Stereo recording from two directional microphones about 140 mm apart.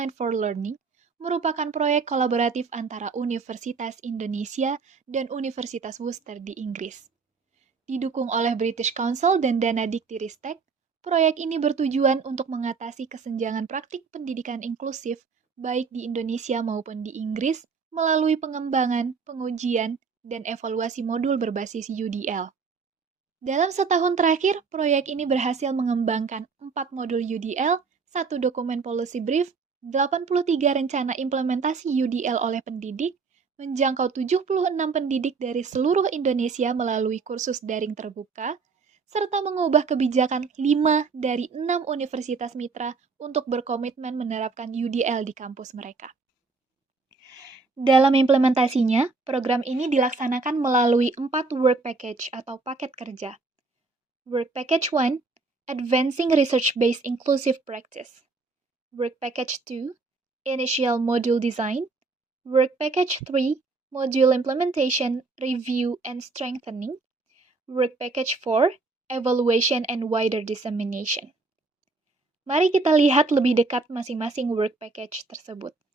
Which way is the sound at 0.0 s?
55° right (ahead or behind).